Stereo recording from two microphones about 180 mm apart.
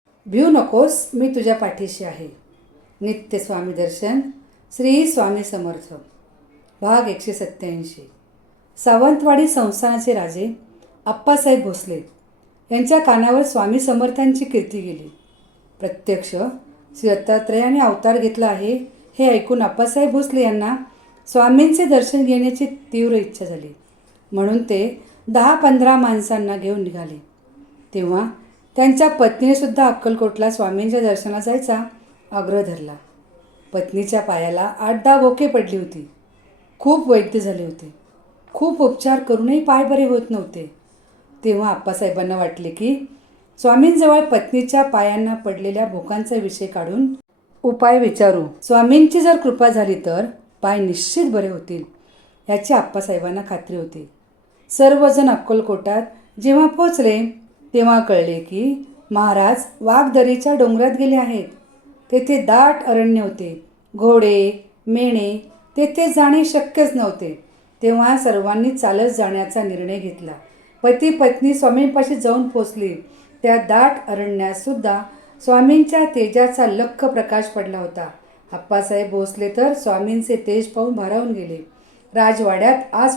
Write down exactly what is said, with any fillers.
भिऊ नकोस, मी तुझ्या पाठीशी आहे. नित्य स्वामी दर्शन श्री स्वामी समर्थ. भाग एकशे सत्त्याऐंशी. सावंतवाडी संस्थानाचे राजे आप्पासाहेब भोसले यांच्या कानावर स्वामी समर्थांची कीर्ती गेली. प्रत्यक्ष श्री दत्तात्रयाने अवतार घेतला आहे हे ऐकून आप्पासाहेब भोसले यांना स्वामींचे दर्शन घेण्याची तीव्र इच्छा झाली. म्हणून ते दहा पंधरा माणसांना घेऊन निघाले. तेव्हा त्यांच्या पत्नीनेसुद्धा अक्कलकोटला स्वामींच्या दर्शनाला जायचा आग्रह धरला. पत्नीच्या पायाला आठ दहा बोके पडली होती. खूप वैद्य झाले होते. खूप उपचार करूनही पाय बरे होत नव्हते. तेव्हा आप्पासाहेबांना वाटले की स्वामींजवळ पत्नीच्या पायांना पडलेल्या भोकांचा विषय काढून उपाय विचारू. स्वामींची जर कृपा झाली तर पाय निश्चित बरे होतील याची आप्पासाहेबांना खात्री होती. सर्वजण अक्कलकोटात जेव्हा पोचले तेव्हा कळले की महाराज वाघदरीच्या डोंगरात गेले आहेत. तेथे दाट अरण्य होते. घोडे मेणे तेथे जाणे शक्यच नव्हते. तेव्हा सर्वांनी चालत जाण्याचा निर्णय घेतला. पती पत्नी स्वामींपाशी जाऊन पोचली. त्या दाट अरण्यातसुद्धा स्वामींच्या तेजाचा लख्ख प्रकाश पडला होता. आप्पासाहेब भोसले तर स्वामींचे तेज पाहून भारावून गेले. राजवाड्यात आज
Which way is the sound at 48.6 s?
40° right (ahead or behind).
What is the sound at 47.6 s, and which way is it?
A woman's voice, 25° right (ahead or behind).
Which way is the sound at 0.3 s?
45° right (ahead or behind).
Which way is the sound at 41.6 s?
40° right (ahead or behind).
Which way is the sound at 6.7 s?
45° right (ahead or behind).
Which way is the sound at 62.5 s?
40° right (ahead or behind).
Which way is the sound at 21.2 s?
40° right (ahead or behind).